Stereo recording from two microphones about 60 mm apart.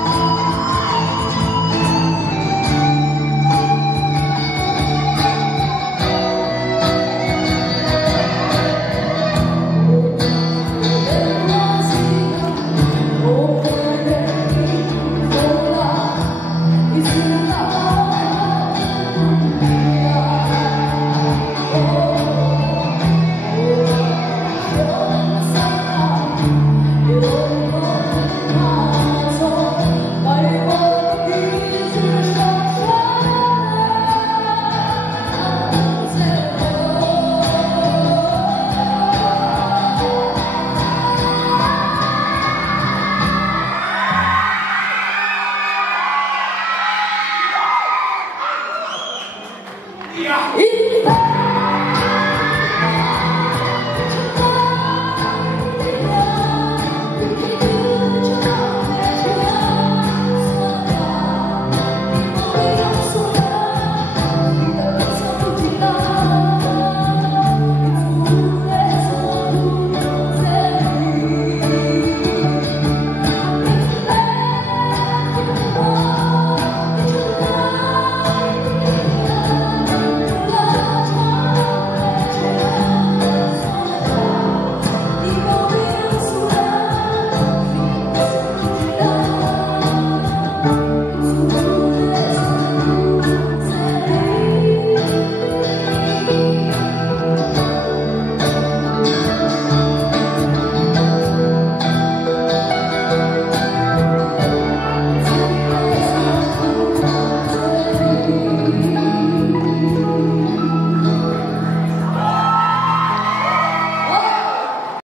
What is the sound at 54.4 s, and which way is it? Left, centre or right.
Music, left.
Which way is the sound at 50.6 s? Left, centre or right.
Left.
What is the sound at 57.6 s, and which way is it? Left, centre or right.
Music, left.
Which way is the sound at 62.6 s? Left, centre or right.
Left.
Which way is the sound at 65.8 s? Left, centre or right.
Left.